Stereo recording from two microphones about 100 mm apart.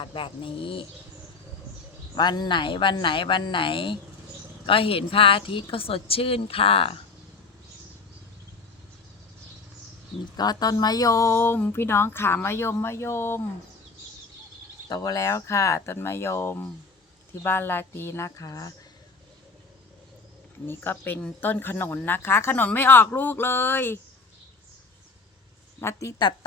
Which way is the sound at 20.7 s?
20° left (ahead or behind).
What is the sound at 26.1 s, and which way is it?
A woman's voice, 50° left (ahead or behind).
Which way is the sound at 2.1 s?
45° left (ahead or behind).